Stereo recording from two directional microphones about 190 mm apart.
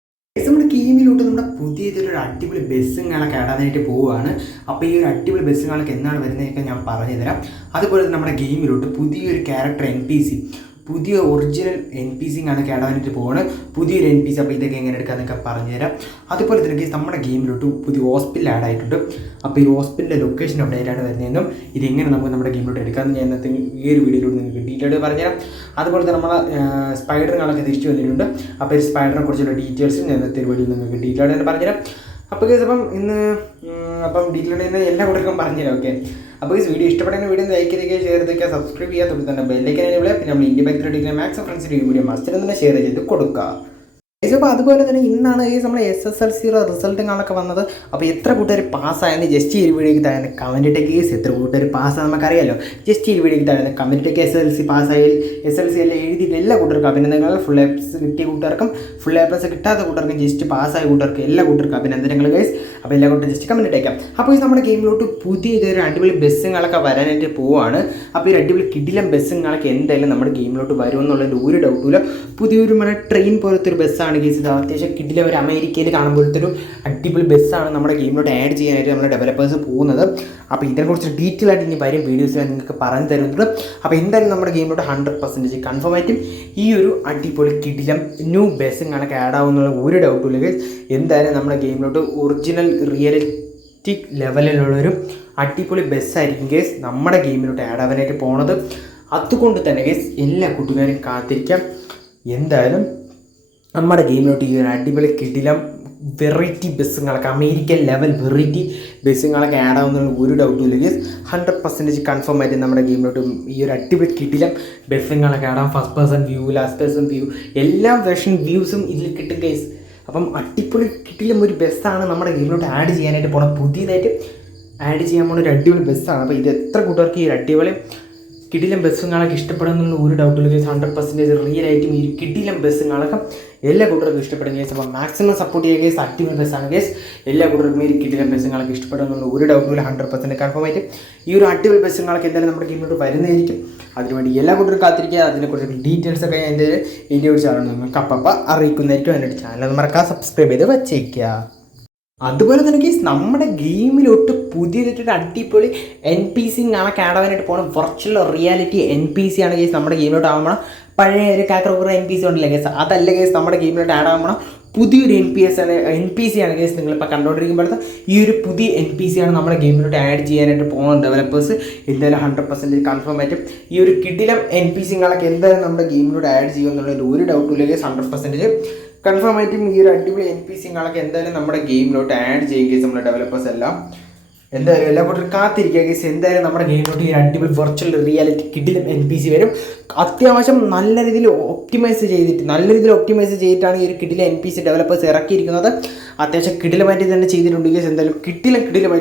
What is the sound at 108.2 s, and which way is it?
A woman's voice, 30° right (ahead or behind).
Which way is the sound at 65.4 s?
5° left (ahead or behind).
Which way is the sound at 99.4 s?
35° right (ahead or behind).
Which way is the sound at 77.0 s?
5° left (ahead or behind).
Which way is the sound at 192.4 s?
10° right (ahead or behind).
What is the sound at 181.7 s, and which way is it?
Speech, centre (ahead or behind).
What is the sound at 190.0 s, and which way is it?
A woman's voice, 10° right (ahead or behind).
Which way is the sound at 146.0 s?
10° left (ahead or behind).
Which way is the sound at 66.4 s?
5° left (ahead or behind).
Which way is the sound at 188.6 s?
35° right (ahead or behind).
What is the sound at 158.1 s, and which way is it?
A woman's voice, 5° right (ahead or behind).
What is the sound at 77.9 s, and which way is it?
Speech, 25° left (ahead or behind).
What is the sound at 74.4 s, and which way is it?
Speech, 20° right (ahead or behind).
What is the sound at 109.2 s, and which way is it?
Speech, 20° left (ahead or behind).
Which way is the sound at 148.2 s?
15° left (ahead or behind).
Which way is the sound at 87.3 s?
5° left (ahead or behind).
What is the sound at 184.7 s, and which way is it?
Speech, 5° left (ahead or behind).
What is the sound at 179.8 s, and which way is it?
Speech, 10° left (ahead or behind).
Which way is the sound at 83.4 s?
Centre (ahead or behind).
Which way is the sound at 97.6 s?
5° left (ahead or behind).